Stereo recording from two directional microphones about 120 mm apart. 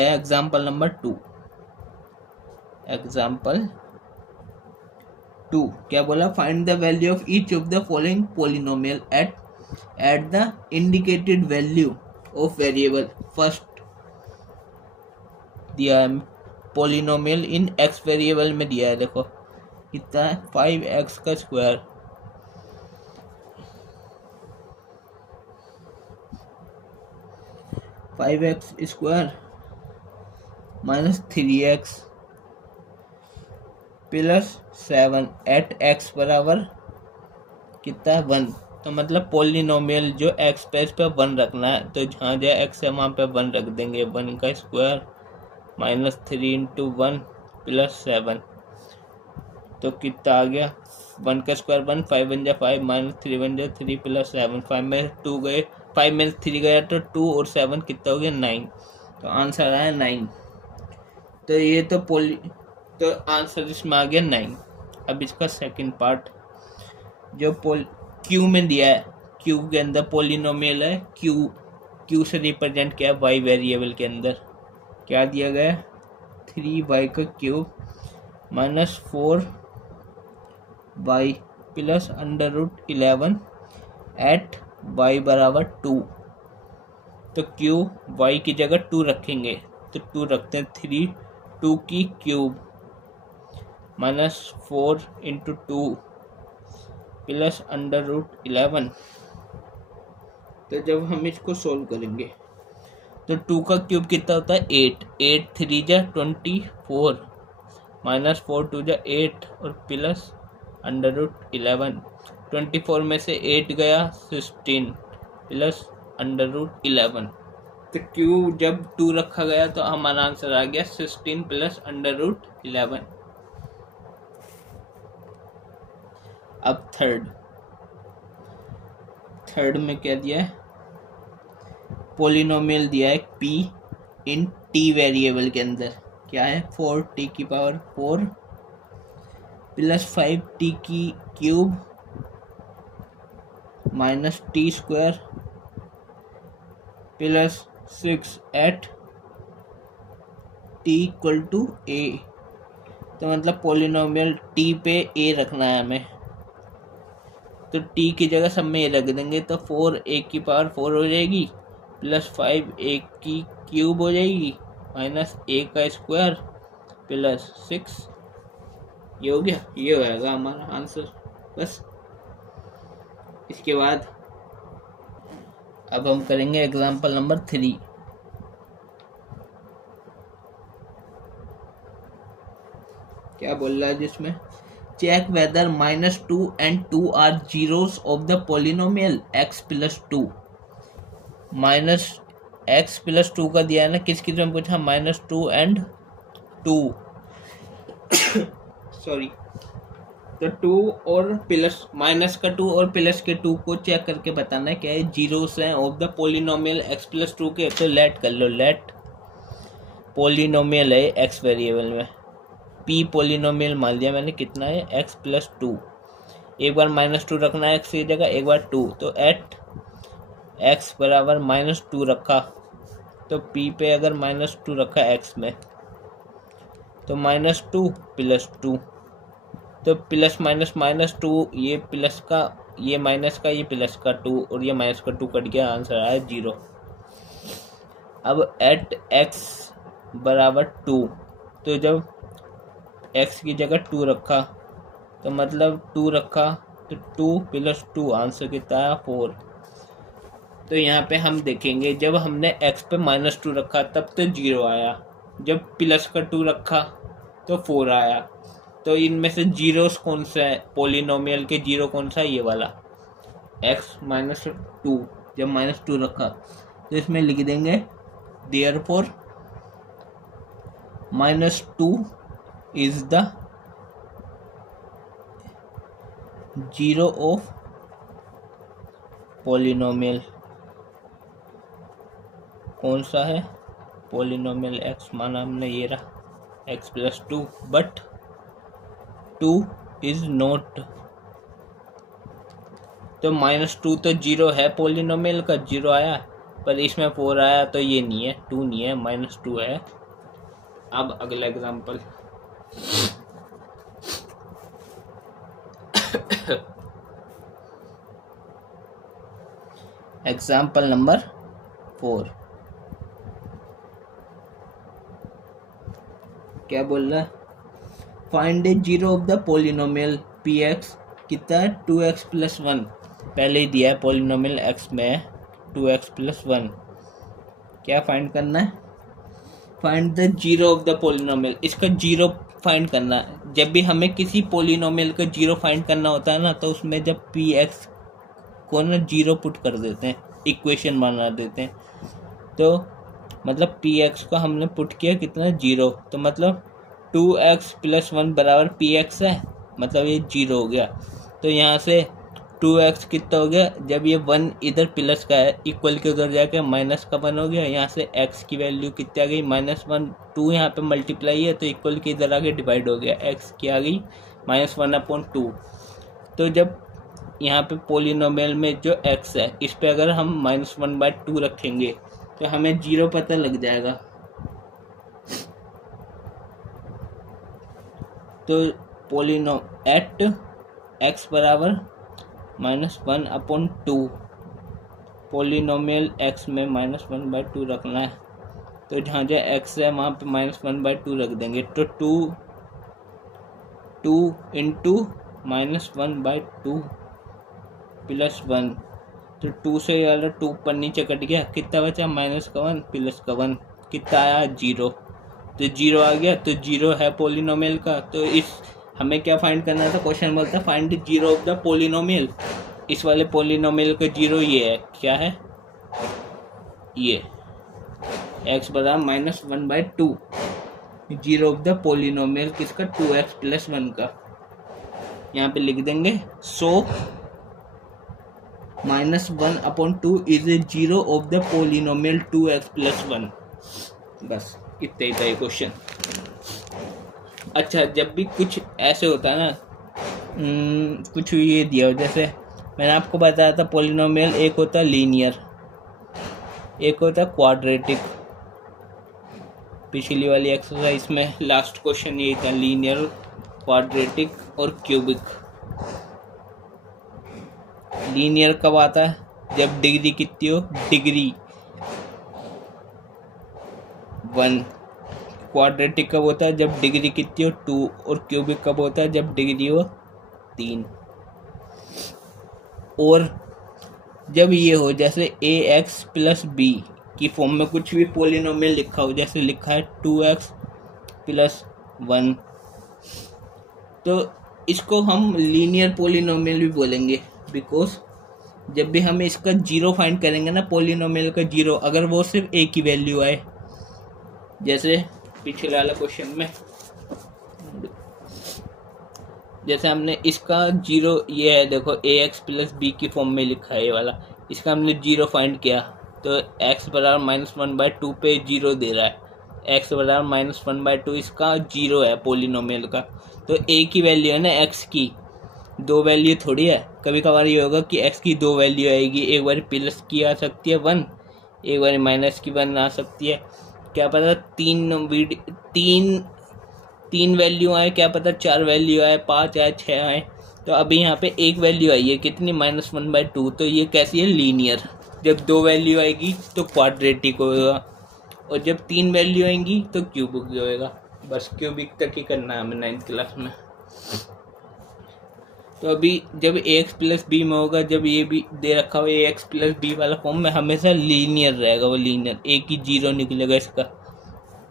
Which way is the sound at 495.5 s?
80° right.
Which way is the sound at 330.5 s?
90° right.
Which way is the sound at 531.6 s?
50° right (ahead or behind).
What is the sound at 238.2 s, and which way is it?
Speech, 70° right (ahead or behind).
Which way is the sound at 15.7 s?
60° right (ahead or behind).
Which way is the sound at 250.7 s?
90° right.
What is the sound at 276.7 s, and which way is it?
Speech, 90° right.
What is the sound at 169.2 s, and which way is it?
A man's voice, 70° right (ahead or behind).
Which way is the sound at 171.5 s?
90° right.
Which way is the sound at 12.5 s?
90° right.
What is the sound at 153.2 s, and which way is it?
Speech, 85° right.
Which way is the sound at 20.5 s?
85° right.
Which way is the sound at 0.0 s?
65° right (ahead or behind).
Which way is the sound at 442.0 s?
90° right.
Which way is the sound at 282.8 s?
70° right (ahead or behind).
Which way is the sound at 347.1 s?
70° right (ahead or behind).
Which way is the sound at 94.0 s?
60° right (ahead or behind).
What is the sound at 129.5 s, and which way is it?
Speech, 90° right.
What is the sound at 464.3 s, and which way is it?
Speech, 85° right.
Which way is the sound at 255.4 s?
60° right (ahead or behind).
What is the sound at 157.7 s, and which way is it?
Speech, 65° right (ahead or behind).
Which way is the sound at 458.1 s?
90° right.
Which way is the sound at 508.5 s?
50° right (ahead or behind).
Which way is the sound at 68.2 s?
90° right.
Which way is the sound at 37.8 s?
90° right.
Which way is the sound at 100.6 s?
80° right.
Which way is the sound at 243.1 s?
70° right (ahead or behind).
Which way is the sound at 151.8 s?
80° right.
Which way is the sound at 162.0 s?
55° right (ahead or behind).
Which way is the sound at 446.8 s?
80° right.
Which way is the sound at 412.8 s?
60° right (ahead or behind).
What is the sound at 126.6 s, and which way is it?
Speech, 85° right.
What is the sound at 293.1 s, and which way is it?
Speech, 65° right (ahead or behind).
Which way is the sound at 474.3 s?
90° right.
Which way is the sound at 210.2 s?
85° right.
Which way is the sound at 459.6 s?
75° right (ahead or behind).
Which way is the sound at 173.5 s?
90° right.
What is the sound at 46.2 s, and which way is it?
Speech, 60° right (ahead or behind).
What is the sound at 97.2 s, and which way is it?
A man's voice, 60° right (ahead or behind).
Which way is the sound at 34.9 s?
90° right.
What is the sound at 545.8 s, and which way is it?
Speech, 65° right (ahead or behind).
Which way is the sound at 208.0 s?
90° right.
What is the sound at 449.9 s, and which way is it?
Speech, 75° right (ahead or behind).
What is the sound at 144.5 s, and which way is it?
Speech, 85° right.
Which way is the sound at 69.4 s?
90° right.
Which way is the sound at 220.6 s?
75° right (ahead or behind).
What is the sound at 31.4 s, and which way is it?
Speech, 90° right.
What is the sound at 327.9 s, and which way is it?
Speech, 90° right.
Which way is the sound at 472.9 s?
90° right.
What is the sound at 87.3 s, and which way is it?
Speech, 90° right.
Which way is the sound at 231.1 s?
60° right (ahead or behind).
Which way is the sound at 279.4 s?
75° right (ahead or behind).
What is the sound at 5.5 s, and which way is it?
Speech, 90° right.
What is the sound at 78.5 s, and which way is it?
Speech, 85° right.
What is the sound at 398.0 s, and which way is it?
Speech, 60° right (ahead or behind).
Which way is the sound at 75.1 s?
90° right.